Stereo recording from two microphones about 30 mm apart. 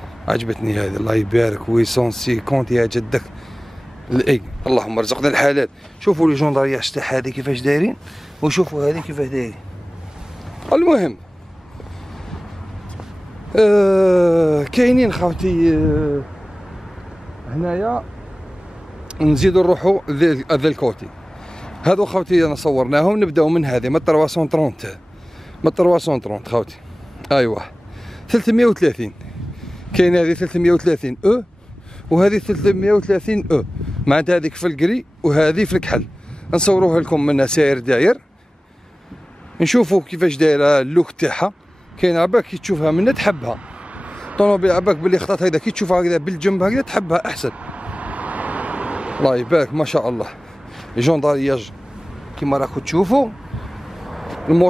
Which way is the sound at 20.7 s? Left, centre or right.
Centre.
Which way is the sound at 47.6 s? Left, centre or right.
Right.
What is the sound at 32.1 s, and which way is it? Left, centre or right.
Speech, centre.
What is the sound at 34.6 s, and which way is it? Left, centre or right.
Speech, centre.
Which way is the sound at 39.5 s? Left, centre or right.
Centre.